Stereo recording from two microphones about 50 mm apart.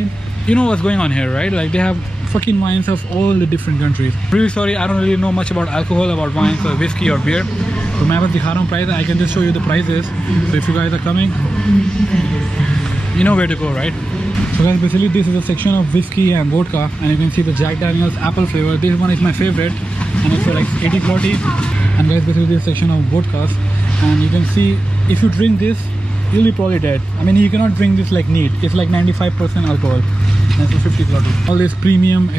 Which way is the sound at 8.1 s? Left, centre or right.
Left.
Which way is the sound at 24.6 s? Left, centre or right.
Left.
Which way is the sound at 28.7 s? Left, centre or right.
Centre.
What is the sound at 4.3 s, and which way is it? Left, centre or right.
Speech, centre.